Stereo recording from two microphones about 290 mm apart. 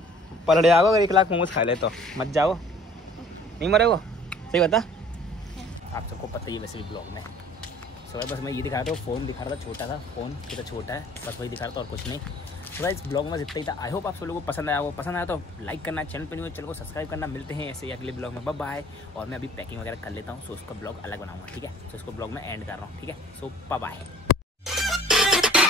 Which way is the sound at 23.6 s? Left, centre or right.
Centre.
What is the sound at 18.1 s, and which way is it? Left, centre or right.
Speech, centre.